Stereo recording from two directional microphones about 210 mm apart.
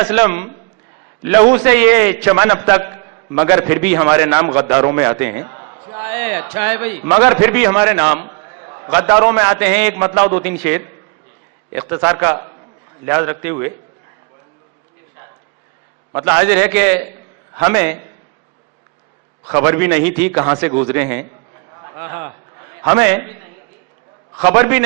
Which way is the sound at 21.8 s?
15° right (ahead or behind).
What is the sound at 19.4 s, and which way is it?
A man's voice, 15° right (ahead or behind).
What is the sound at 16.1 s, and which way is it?
A man's voice, 10° right (ahead or behind).